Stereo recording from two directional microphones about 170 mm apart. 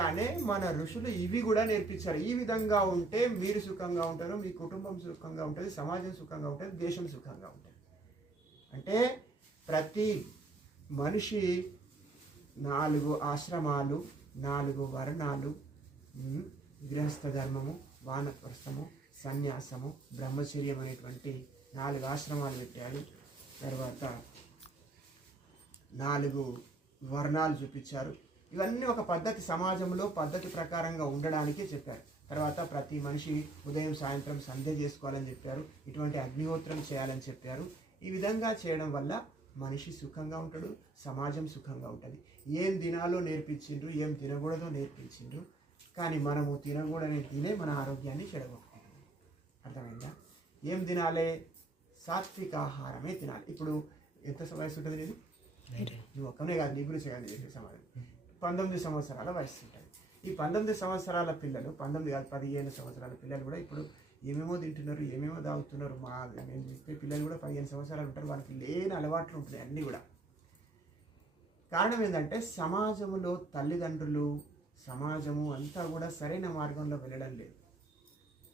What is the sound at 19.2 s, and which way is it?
Speech, 25° left (ahead or behind).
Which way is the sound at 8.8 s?
20° left (ahead or behind).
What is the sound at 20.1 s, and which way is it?
A man's voice, 30° left (ahead or behind).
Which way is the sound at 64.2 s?
20° left (ahead or behind).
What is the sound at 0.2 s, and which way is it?
Speech, 15° left (ahead or behind).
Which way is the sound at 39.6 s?
25° left (ahead or behind).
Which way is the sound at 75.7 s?
20° left (ahead or behind).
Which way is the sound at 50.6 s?
20° left (ahead or behind).